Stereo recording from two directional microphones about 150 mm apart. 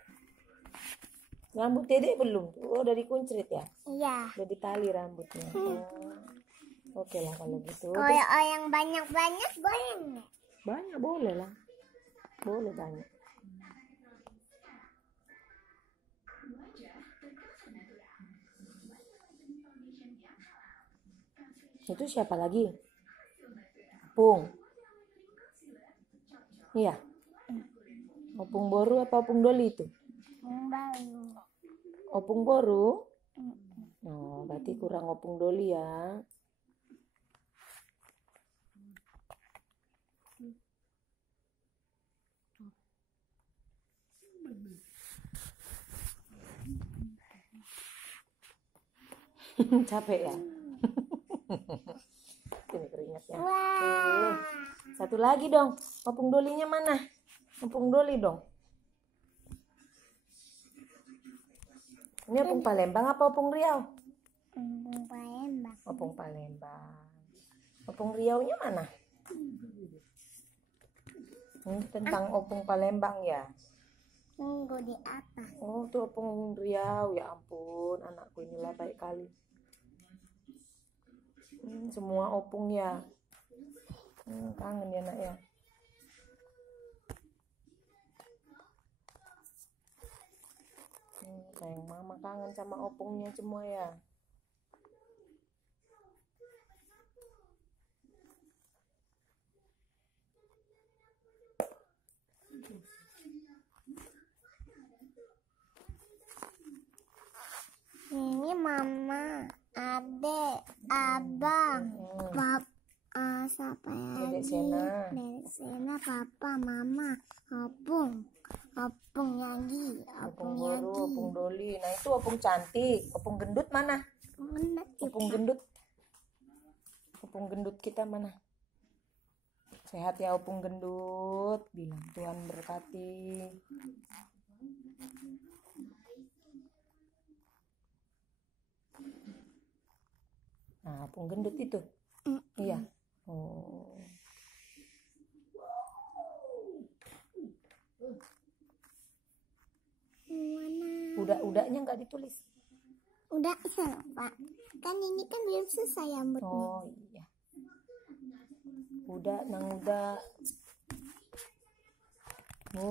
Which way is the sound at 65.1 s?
15° left (ahead or behind).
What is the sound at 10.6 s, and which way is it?
Speech, 10° left (ahead or behind).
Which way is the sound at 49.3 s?
5° left (ahead or behind).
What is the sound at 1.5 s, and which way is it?
A child's voice, 5° right (ahead or behind).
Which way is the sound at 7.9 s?
5° left (ahead or behind).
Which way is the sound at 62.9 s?
5° left (ahead or behind).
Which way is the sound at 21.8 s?
5° right (ahead or behind).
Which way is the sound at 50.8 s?
Centre (ahead or behind).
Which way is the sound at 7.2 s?
10° left (ahead or behind).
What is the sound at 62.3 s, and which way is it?
Speech, 15° left (ahead or behind).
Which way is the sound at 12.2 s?
10° right (ahead or behind).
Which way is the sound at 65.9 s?
5° left (ahead or behind).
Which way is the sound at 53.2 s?
5° left (ahead or behind).